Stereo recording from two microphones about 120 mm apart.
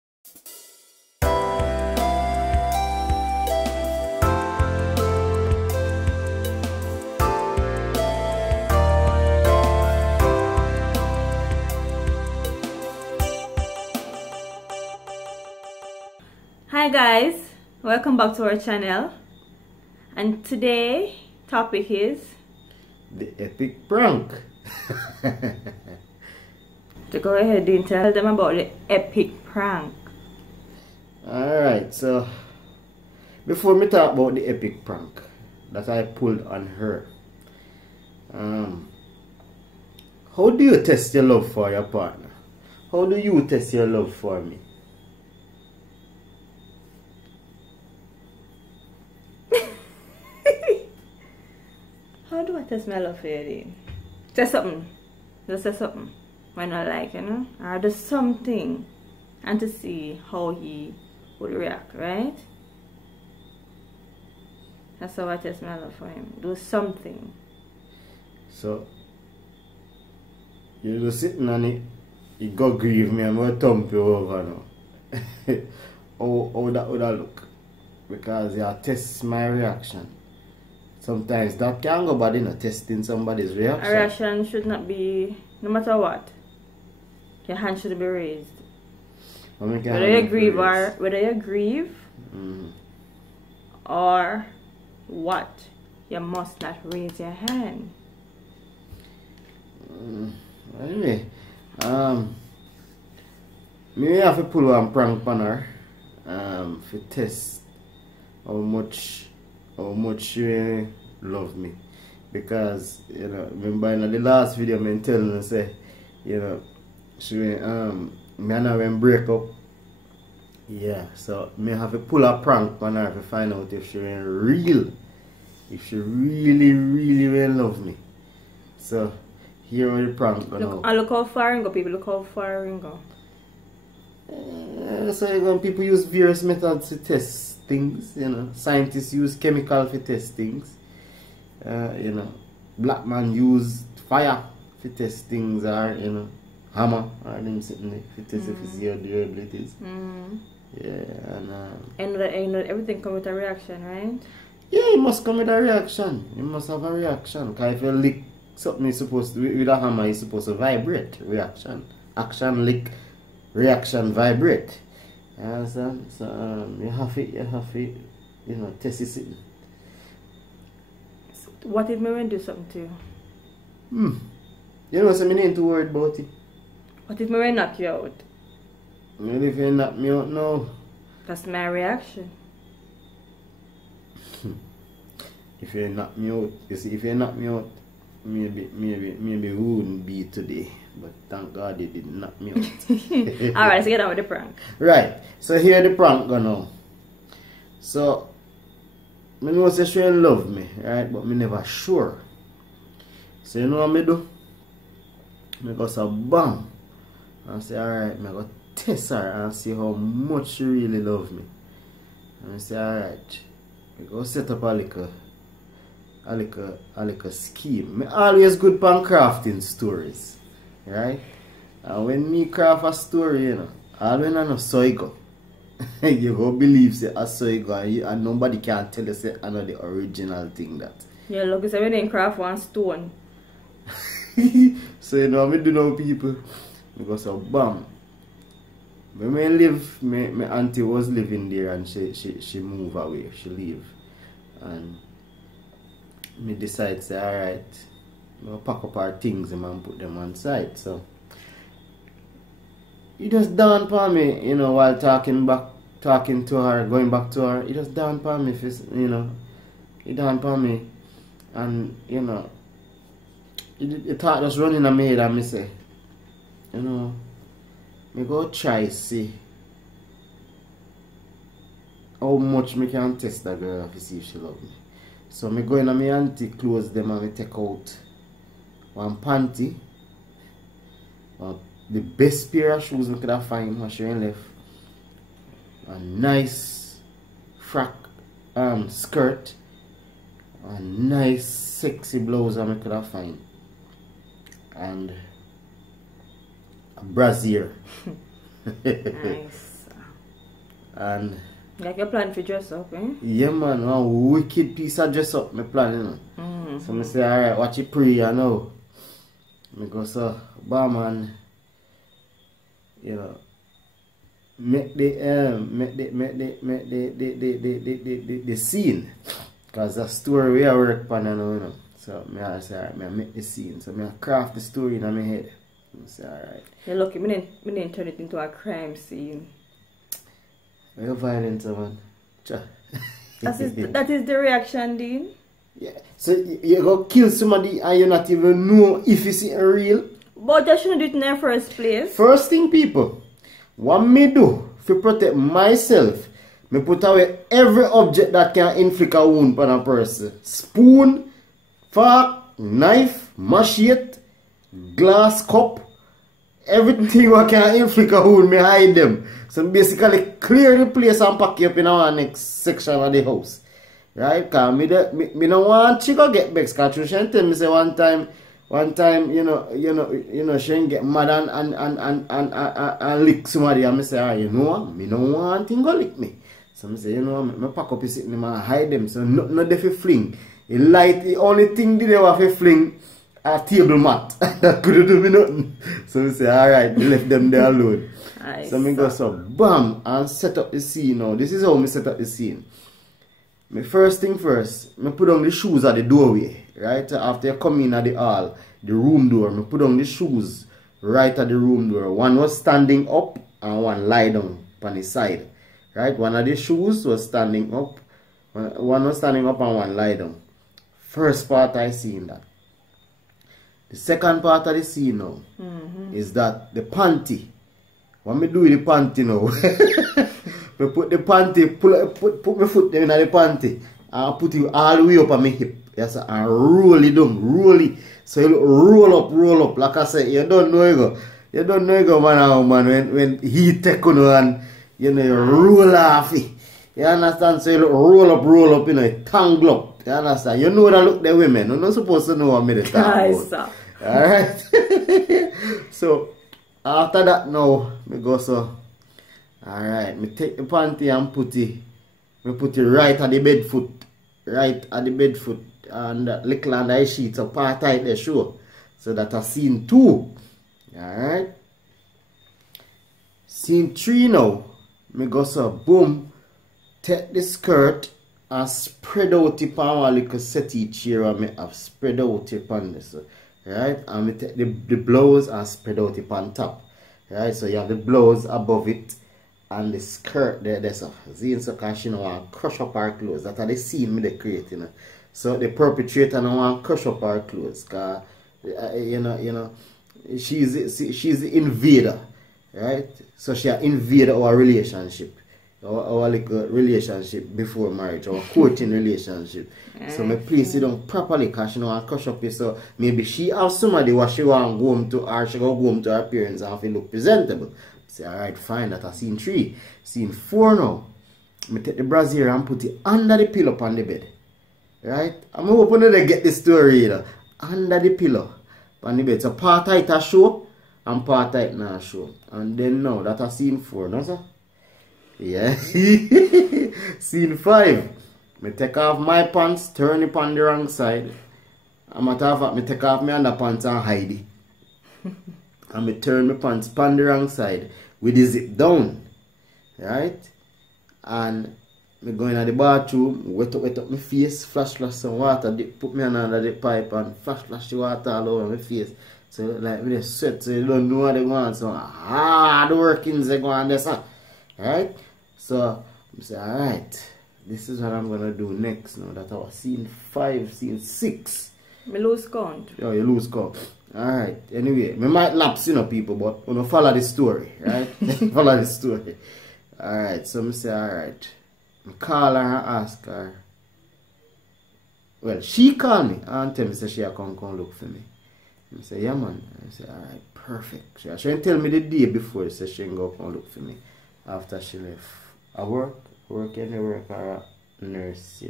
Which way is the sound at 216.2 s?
35° right (ahead or behind).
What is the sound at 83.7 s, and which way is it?
Speech, 10° left (ahead or behind).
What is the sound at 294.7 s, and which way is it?
Speech, 35° right (ahead or behind).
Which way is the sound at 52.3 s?
5° left (ahead or behind).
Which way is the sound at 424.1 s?
30° right (ahead or behind).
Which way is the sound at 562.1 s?
15° left (ahead or behind).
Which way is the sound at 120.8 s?
30° right (ahead or behind).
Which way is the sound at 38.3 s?
30° right (ahead or behind).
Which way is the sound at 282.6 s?
35° right (ahead or behind).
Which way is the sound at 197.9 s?
35° right (ahead or behind).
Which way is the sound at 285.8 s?
35° right (ahead or behind).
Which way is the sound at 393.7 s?
25° right (ahead or behind).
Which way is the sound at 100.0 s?
35° right (ahead or behind).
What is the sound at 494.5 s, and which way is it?
Speech, 30° right (ahead or behind).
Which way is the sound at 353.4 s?
35° right (ahead or behind).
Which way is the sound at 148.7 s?
30° right (ahead or behind).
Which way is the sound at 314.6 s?
35° right (ahead or behind).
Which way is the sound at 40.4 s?
35° right (ahead or behind).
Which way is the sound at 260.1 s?
35° right (ahead or behind).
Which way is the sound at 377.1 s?
30° right (ahead or behind).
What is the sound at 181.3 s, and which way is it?
Speech, 10° left (ahead or behind).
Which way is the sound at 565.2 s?
30° right (ahead or behind).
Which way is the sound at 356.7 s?
30° right (ahead or behind).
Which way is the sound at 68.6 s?
40° right (ahead or behind).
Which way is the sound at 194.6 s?
35° right (ahead or behind).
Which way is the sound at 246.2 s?
35° right (ahead or behind).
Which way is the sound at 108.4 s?
35° right (ahead or behind).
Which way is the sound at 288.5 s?
35° right (ahead or behind).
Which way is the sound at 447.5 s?
30° right (ahead or behind).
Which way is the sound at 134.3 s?
35° right (ahead or behind).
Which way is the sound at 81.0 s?
35° right (ahead or behind).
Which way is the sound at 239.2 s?
35° right (ahead or behind).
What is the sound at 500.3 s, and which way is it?
Speech, 30° right (ahead or behind).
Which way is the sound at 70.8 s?
35° right (ahead or behind).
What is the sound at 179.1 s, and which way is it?
Speech, 30° right (ahead or behind).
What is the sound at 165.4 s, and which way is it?
Speech, 30° right (ahead or behind).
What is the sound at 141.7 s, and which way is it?
Speech, 35° right (ahead or behind).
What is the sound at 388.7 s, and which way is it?
Speech, 30° right (ahead or behind).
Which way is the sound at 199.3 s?
35° right (ahead or behind).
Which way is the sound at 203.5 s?
30° right (ahead or behind).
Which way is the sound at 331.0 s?
30° right (ahead or behind).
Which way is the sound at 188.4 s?
35° right (ahead or behind).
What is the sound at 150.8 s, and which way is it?
Speech, 35° right (ahead or behind).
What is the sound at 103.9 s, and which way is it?
Speech, 30° right (ahead or behind).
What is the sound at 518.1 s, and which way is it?
Speech, 25° right (ahead or behind).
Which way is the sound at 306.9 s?
35° right (ahead or behind).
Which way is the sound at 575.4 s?
30° right (ahead or behind).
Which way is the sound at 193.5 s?
5° left (ahead or behind).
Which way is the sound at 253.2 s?
30° right (ahead or behind).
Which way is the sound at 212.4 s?
35° right (ahead or behind).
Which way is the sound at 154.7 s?
30° right (ahead or behind).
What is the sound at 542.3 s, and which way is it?
Speech, 25° right (ahead or behind).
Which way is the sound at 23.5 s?
35° right (ahead or behind).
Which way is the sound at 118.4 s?
30° right (ahead or behind).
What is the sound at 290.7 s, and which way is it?
Speech, 35° right (ahead or behind).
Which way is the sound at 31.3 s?
30° right (ahead or behind).